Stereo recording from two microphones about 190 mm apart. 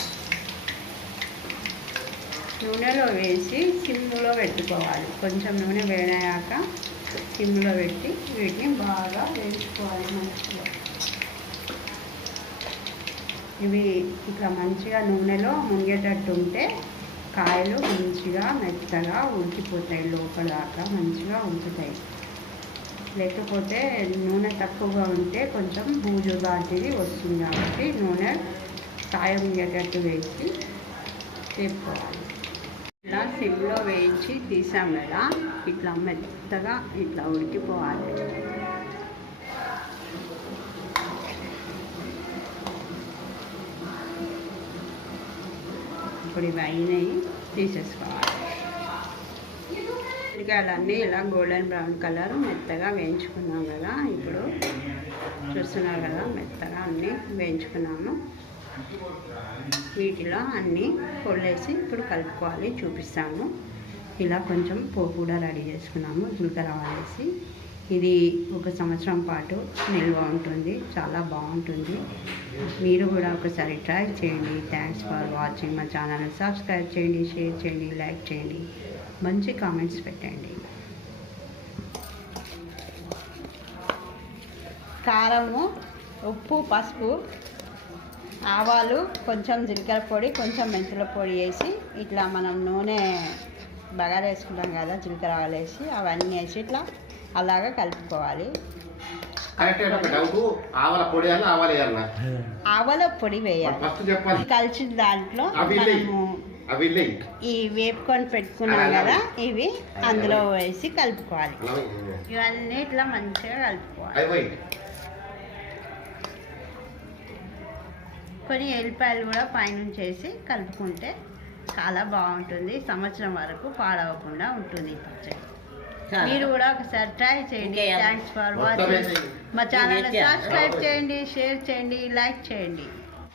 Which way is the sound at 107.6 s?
35° left (ahead or behind).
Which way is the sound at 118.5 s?
45° left (ahead or behind).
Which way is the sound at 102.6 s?
35° left (ahead or behind).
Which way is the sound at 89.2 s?
35° left (ahead or behind).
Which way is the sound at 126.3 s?
45° left (ahead or behind).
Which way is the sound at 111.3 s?
35° left (ahead or behind).